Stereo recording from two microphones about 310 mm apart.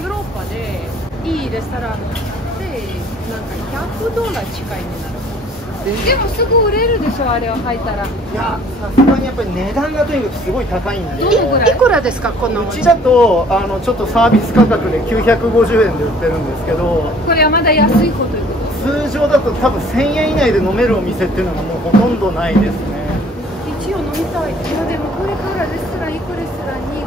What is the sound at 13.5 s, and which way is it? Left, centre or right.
Speech, centre.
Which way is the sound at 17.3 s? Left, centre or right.
Left.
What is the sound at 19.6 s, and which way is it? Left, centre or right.
Speech, centre.